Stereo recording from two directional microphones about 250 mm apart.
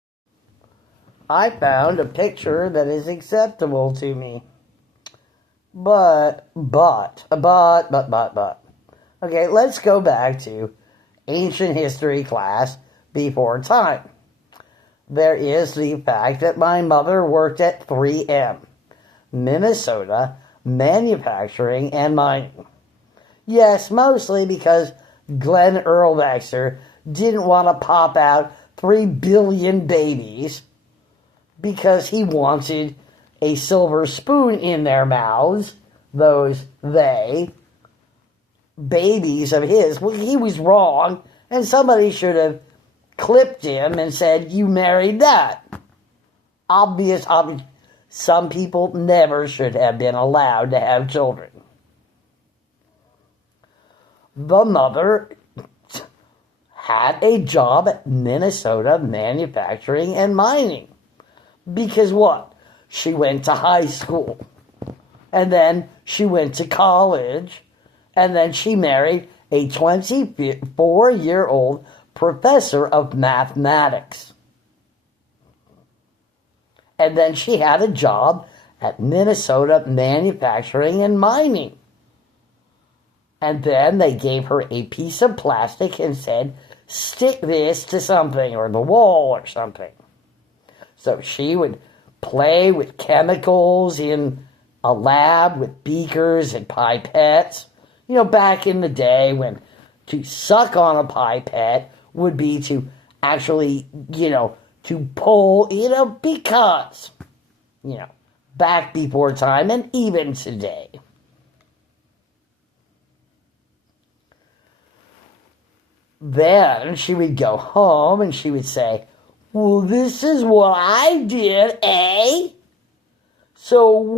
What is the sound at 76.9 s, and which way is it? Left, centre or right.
Speech, centre.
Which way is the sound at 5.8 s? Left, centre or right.
Centre.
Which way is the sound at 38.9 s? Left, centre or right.
Centre.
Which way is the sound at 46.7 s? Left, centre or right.
Centre.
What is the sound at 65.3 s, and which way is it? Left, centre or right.
Speech, centre.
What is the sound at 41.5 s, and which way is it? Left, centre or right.
Speech, centre.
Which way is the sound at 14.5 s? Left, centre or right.
Centre.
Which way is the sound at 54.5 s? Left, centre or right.
Centre.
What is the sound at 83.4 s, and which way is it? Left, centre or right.
Speech, centre.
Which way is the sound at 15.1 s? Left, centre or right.
Centre.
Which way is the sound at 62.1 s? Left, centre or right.
Centre.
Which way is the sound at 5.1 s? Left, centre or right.
Centre.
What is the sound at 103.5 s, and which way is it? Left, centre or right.
Speech, centre.